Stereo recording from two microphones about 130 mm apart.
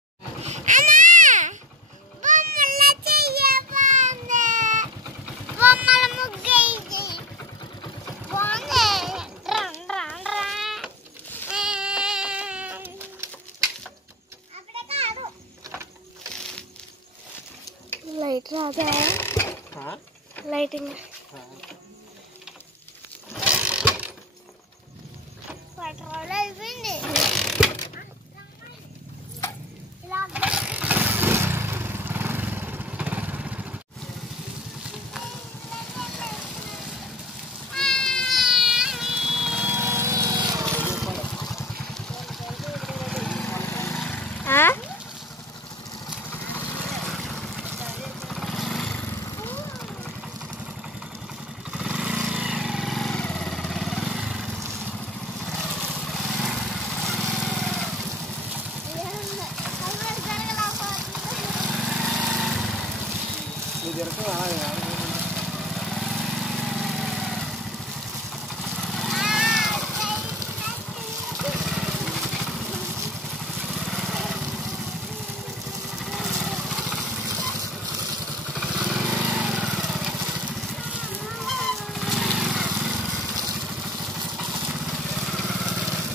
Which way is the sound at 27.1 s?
Centre (ahead or behind).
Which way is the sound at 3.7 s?
70° right (ahead or behind).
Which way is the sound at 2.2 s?
85° right.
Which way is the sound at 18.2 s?
35° right (ahead or behind).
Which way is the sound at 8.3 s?
10° left (ahead or behind).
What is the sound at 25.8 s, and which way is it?
Children playing, 5° right (ahead or behind).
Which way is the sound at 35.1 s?
5° right (ahead or behind).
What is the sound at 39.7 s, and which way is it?
Music, 20° right (ahead or behind).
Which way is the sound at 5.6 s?
15° right (ahead or behind).